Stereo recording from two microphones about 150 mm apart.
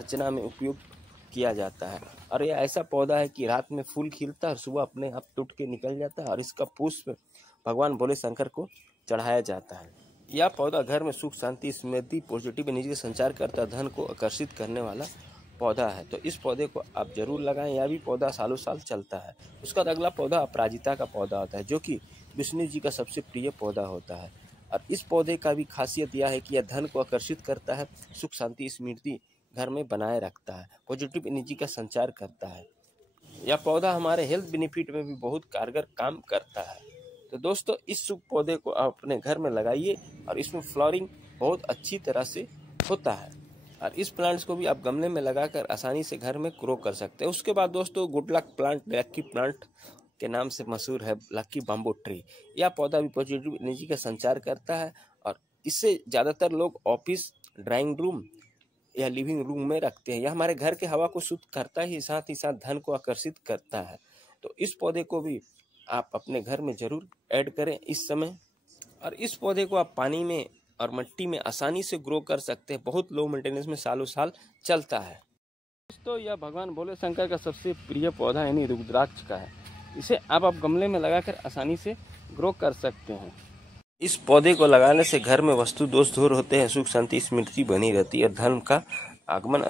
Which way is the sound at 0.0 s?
10° right (ahead or behind).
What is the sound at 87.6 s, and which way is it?
A man's voice, centre (ahead or behind).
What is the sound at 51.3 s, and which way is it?
Speech, 5° right (ahead or behind).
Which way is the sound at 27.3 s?
25° right (ahead or behind).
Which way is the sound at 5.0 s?
25° right (ahead or behind).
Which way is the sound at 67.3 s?
35° right (ahead or behind).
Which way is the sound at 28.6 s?
5° left (ahead or behind).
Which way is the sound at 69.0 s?
10° left (ahead or behind).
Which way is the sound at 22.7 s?
10° right (ahead or behind).